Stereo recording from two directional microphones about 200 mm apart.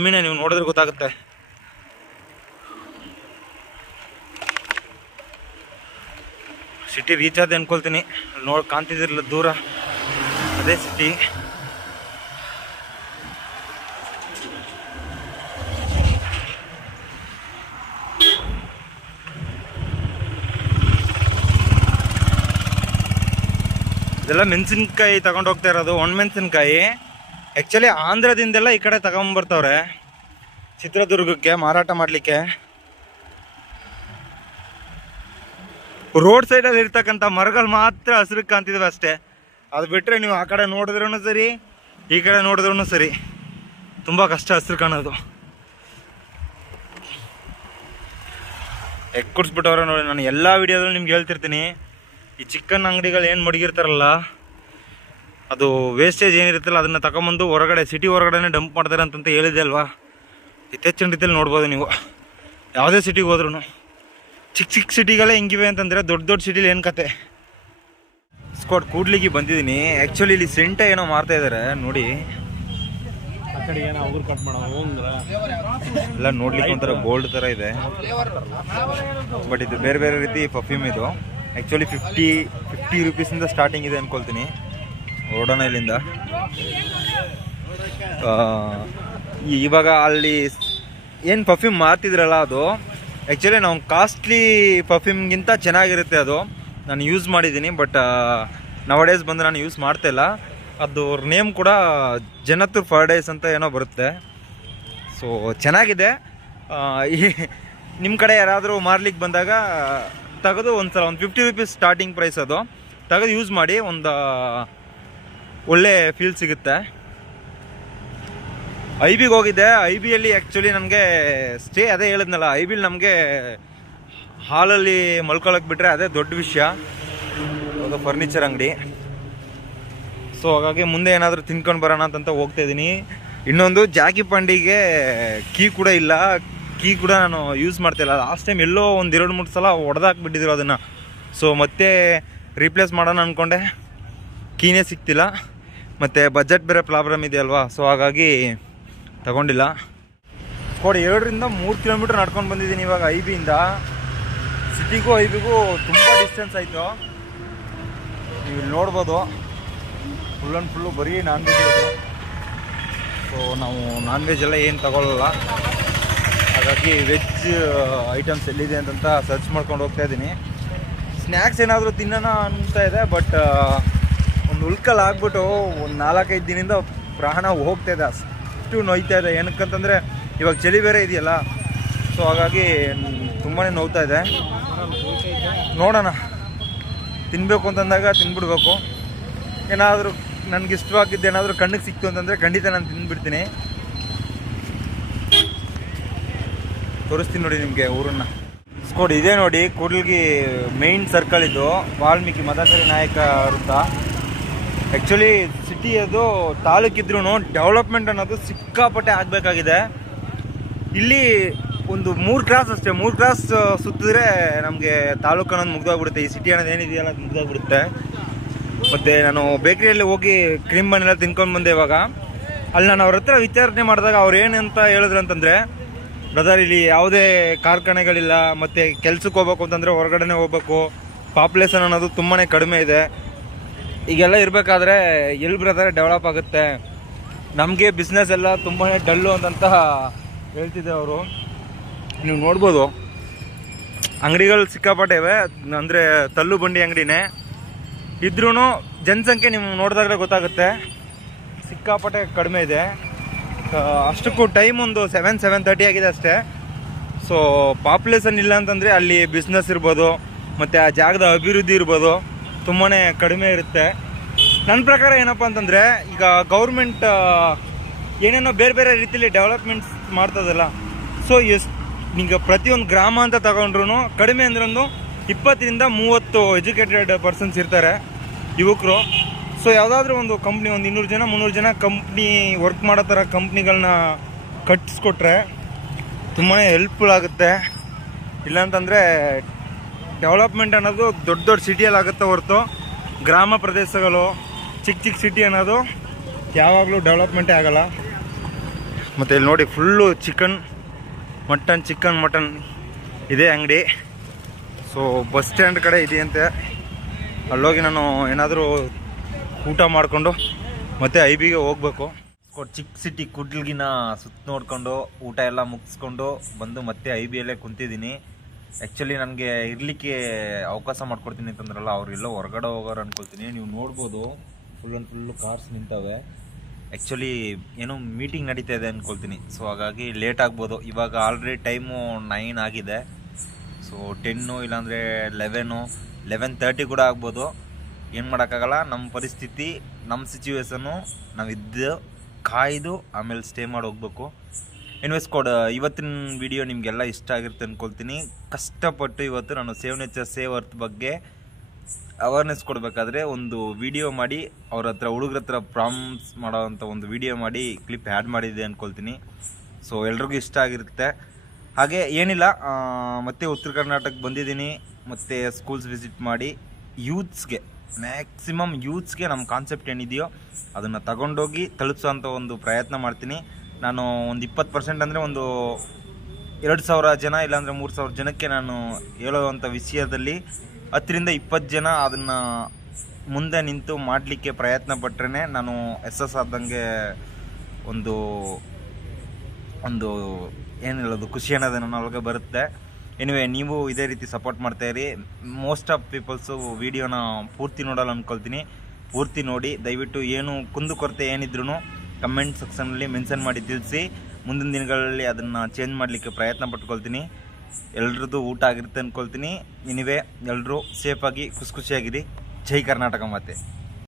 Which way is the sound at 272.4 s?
15° left (ahead or behind).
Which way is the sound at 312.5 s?
5° left (ahead or behind).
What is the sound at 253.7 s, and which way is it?
Speech, 25° left (ahead or behind).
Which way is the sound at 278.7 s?
15° left (ahead or behind).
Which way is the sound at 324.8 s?
35° right (ahead or behind).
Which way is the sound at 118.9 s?
20° left (ahead or behind).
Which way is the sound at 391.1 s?
Centre (ahead or behind).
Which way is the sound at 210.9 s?
20° left (ahead or behind).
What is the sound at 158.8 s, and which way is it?
Speech, centre (ahead or behind).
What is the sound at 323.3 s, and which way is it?
Speech, 15° right (ahead or behind).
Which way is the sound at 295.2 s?
15° left (ahead or behind).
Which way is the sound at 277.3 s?
30° left (ahead or behind).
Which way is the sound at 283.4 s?
15° left (ahead or behind).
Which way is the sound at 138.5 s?
10° left (ahead or behind).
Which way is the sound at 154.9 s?
10° left (ahead or behind).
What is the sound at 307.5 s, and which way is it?
Speech, 15° left (ahead or behind).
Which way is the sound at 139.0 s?
20° left (ahead or behind).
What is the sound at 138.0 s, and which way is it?
A man's voice, 25° left (ahead or behind).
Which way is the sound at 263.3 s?
15° left (ahead or behind).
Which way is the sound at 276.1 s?
30° left (ahead or behind).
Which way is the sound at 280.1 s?
15° left (ahead or behind).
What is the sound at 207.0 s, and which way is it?
Speech, 20° left (ahead or behind).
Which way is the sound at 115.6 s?
20° left (ahead or behind).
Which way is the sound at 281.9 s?
10° left (ahead or behind).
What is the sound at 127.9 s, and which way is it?
A man's voice, 10° left (ahead or behind).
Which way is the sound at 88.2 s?
20° left (ahead or behind).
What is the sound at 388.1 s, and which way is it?
A man's voice, 5° left (ahead or behind).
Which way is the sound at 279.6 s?
30° left (ahead or behind).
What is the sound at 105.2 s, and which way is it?
Speech, 25° left (ahead or behind).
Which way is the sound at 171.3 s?
15° left (ahead or behind).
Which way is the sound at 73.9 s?
30° right (ahead or behind).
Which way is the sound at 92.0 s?
25° left (ahead or behind).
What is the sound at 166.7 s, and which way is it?
Speech, 20° left (ahead or behind).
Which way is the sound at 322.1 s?
10° left (ahead or behind).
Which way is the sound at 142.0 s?
20° left (ahead or behind).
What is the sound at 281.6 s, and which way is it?
Speech, 30° left (ahead or behind).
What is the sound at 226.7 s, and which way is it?
Speech, 15° left (ahead or behind).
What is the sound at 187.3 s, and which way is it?
Speech, 15° left (ahead or behind).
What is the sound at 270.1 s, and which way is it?
Speech, 30° left (ahead or behind).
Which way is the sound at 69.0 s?
20° left (ahead or behind).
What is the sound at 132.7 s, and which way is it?
A man's voice, 10° left (ahead or behind).